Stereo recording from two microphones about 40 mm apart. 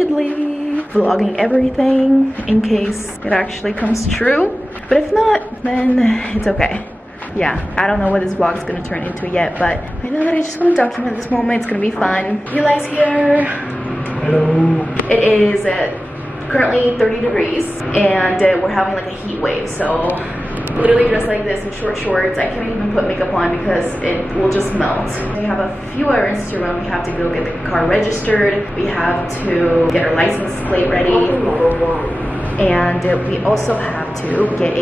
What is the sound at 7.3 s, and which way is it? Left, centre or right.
A woman's voice, left.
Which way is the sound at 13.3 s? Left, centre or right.
Right.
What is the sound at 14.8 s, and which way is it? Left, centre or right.
A woman's voice, left.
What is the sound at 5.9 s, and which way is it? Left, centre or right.
Speech, centre.